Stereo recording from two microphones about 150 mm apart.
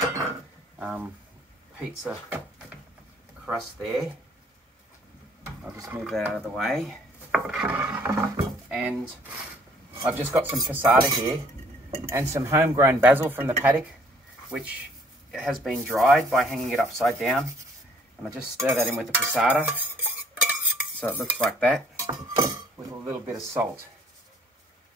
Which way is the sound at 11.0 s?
25° right (ahead or behind).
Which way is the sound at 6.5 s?
Centre (ahead or behind).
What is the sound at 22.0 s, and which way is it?
Speech, 30° right (ahead or behind).